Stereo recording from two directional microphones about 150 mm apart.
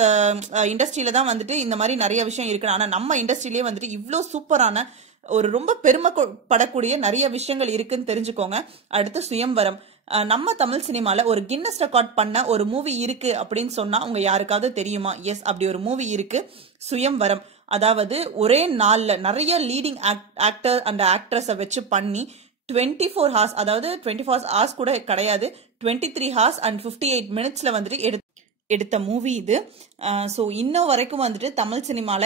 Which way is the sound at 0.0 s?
50° right (ahead or behind).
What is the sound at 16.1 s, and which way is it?
Speech, 50° right (ahead or behind).